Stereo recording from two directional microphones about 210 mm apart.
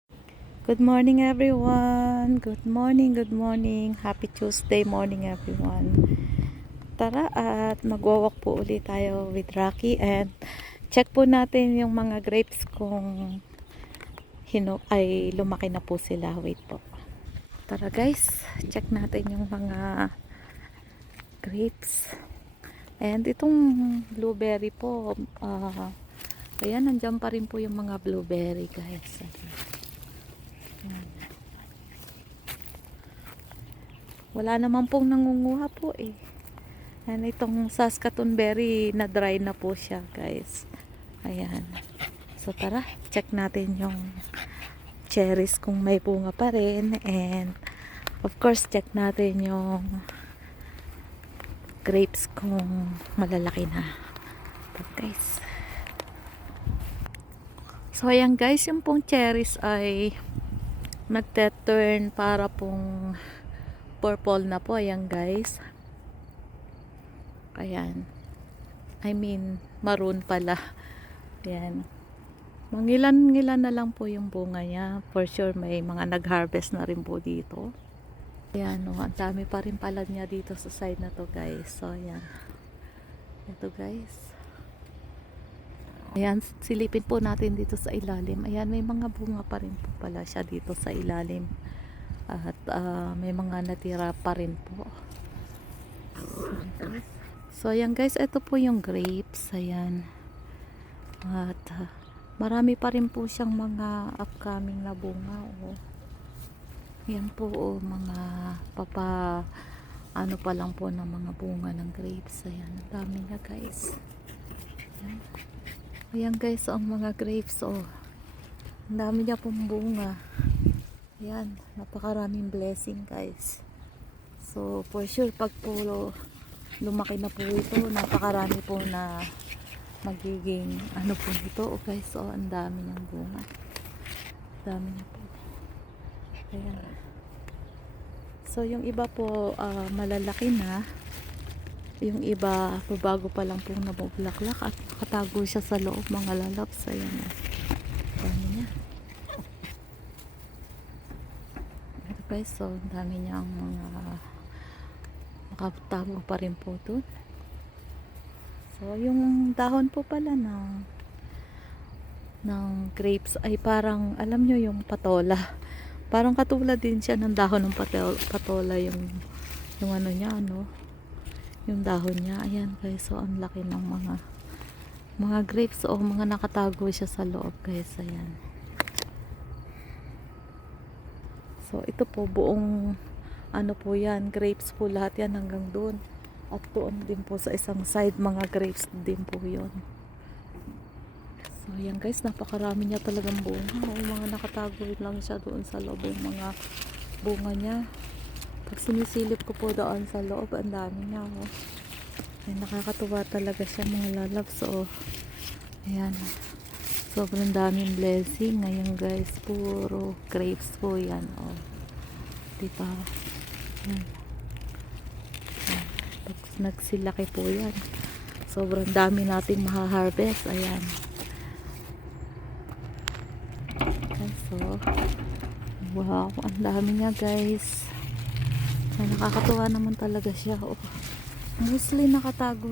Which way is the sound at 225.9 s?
10° left (ahead or behind).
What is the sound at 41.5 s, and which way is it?
Dog, 30° right (ahead or behind).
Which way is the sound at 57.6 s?
5° right (ahead or behind).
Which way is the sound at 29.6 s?
Centre (ahead or behind).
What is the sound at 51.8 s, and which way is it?
Speech, 5° right (ahead or behind).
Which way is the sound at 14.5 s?
Centre (ahead or behind).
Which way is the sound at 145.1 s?
5° left (ahead or behind).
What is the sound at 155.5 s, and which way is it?
Speech, centre (ahead or behind).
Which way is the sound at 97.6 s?
Centre (ahead or behind).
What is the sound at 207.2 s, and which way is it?
Speech, centre (ahead or behind).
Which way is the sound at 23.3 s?
5° right (ahead or behind).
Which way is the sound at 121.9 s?
15° left (ahead or behind).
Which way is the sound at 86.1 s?
Centre (ahead or behind).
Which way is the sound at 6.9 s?
Centre (ahead or behind).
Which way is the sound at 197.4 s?
5° left (ahead or behind).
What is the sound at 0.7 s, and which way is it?
Speech, 5° right (ahead or behind).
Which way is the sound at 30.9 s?
40° left (ahead or behind).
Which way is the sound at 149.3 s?
35° left (ahead or behind).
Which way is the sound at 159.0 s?
Centre (ahead or behind).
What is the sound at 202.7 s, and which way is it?
Speech, 10° right (ahead or behind).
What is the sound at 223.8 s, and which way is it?
Mechanisms, 30° right (ahead or behind).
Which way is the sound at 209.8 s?
5° left (ahead or behind).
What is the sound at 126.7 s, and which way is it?
Speech, 25° right (ahead or behind).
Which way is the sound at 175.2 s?
5° left (ahead or behind).